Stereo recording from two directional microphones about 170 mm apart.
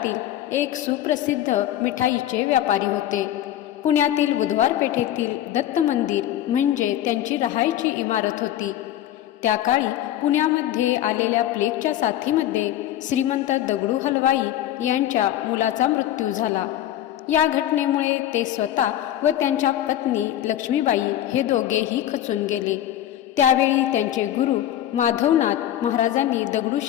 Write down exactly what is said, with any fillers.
एक सुप्रसिद्ध मिठाईचे व्यापारी होते. पुण्यातील बुधवार पेठेतील दत्त मंदिर म्हणजे त्यांची राहायची इमारत होती. त्या काळी पुण्यामध्ये आलेल्या प्लेगच्या साथीमध्ये श्रीमंत दगडू हलवाई यांच्या मुलाचा मृत्यू झाला. या घटनेमुळे ते स्वतः व त्यांच्या पत्नी लक्ष्मीबाई हे दोघेही खचून गेले. त्यावेळी त्यांचे गुरु माधवनाथ महाराजांनी दगडू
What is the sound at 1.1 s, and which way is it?
A woman's voice, 45° left (ahead or behind).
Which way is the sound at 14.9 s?
45° left (ahead or behind).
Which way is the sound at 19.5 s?
45° left (ahead or behind).